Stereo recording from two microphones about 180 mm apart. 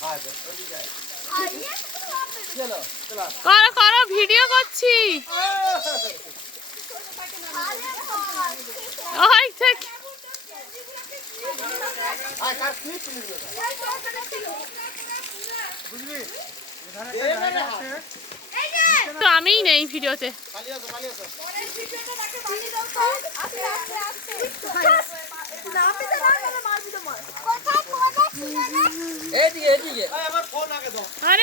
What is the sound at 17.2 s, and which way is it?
Speech, 30° left (ahead or behind).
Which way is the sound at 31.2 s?
55° right (ahead or behind).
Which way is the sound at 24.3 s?
55° left (ahead or behind).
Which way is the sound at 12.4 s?
20° left (ahead or behind).